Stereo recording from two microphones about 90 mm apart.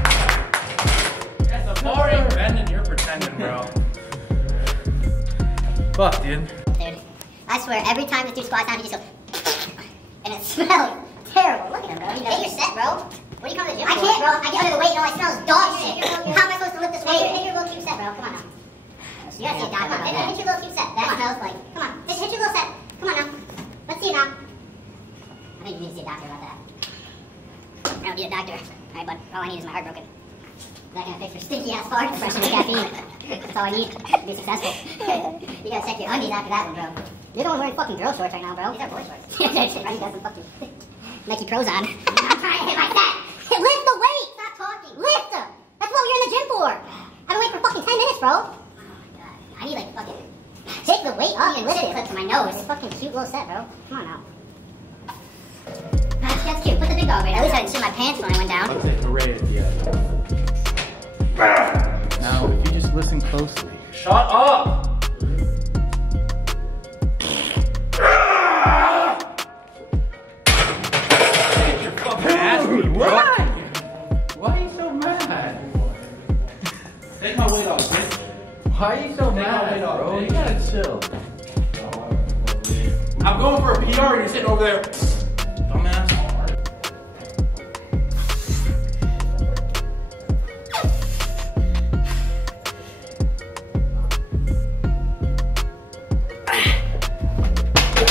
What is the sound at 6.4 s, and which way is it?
Music, 10° left (ahead or behind).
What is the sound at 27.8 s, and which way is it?
A woman's voice, 20° right (ahead or behind).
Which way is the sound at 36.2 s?
15° right (ahead or behind).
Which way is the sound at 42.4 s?
20° left (ahead or behind).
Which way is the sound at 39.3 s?
20° right (ahead or behind).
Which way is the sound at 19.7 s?
15° right (ahead or behind).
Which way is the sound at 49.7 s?
15° right (ahead or behind).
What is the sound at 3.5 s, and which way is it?
Music, 10° left (ahead or behind).